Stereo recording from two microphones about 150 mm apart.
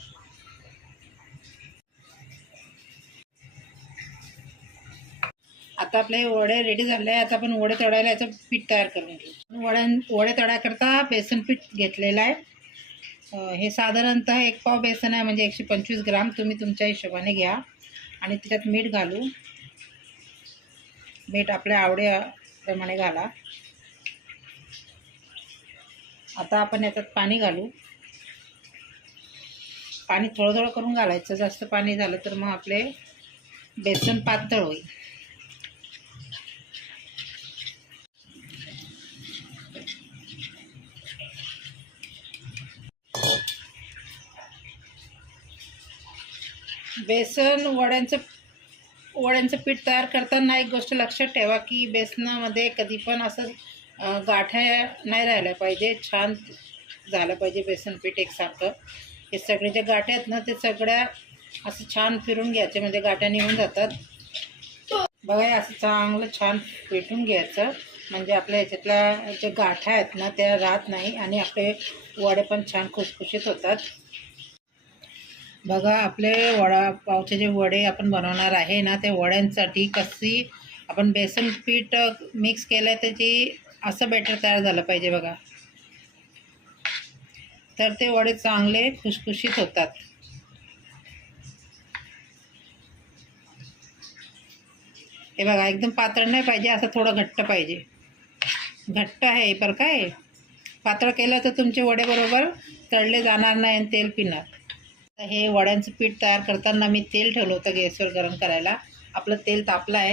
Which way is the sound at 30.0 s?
90° right.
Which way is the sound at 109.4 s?
70° right (ahead or behind).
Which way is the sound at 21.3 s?
85° right.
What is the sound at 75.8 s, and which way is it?
Speech, 80° right.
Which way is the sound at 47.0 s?
90° right.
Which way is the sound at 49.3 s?
90° right.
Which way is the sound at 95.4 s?
60° right (ahead or behind).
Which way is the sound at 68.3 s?
90° right.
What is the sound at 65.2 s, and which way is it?
Speech, 90° right.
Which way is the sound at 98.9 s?
55° right (ahead or behind).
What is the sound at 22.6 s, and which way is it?
Speech, 90° right.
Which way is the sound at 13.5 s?
90° right.